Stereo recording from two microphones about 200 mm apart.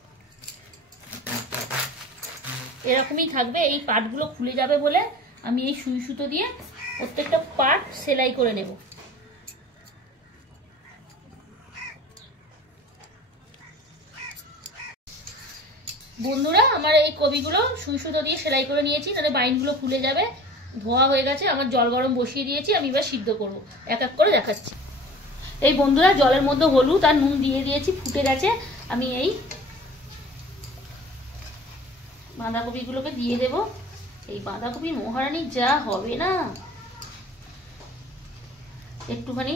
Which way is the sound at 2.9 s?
40° right (ahead or behind).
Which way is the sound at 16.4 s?
55° right (ahead or behind).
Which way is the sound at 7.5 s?
45° right (ahead or behind).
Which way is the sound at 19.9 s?
55° right (ahead or behind).